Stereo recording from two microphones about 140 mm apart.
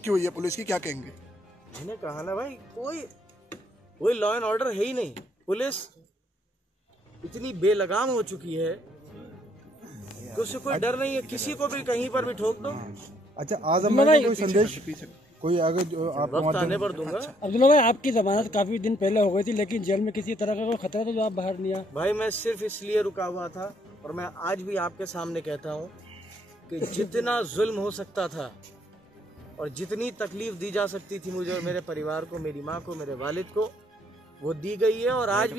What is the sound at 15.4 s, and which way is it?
Speech, 35° right (ahead or behind).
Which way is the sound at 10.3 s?
15° left (ahead or behind).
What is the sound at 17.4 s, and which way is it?
Speech, 75° left (ahead or behind).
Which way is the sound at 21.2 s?
65° left (ahead or behind).